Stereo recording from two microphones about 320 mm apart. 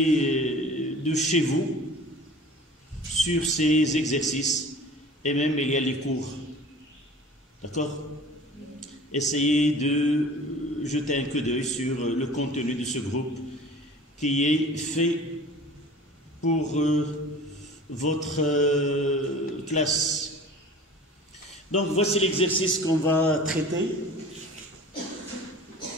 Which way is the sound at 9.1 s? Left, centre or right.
Left.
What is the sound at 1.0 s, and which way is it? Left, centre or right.
A man's voice, left.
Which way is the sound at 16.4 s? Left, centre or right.
Left.